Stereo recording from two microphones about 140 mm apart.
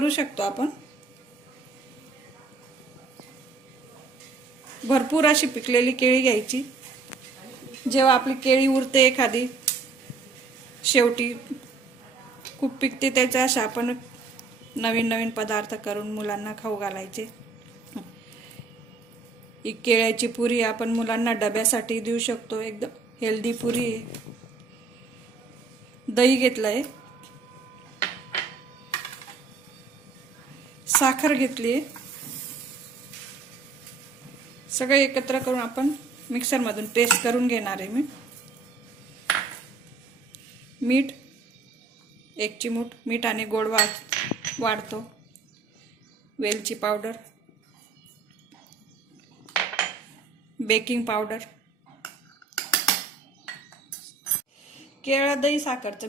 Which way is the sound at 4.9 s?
30° left (ahead or behind).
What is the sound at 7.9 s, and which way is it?
A woman's voice, 40° left (ahead or behind).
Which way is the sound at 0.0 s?
40° left (ahead or behind).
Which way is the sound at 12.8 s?
35° left (ahead or behind).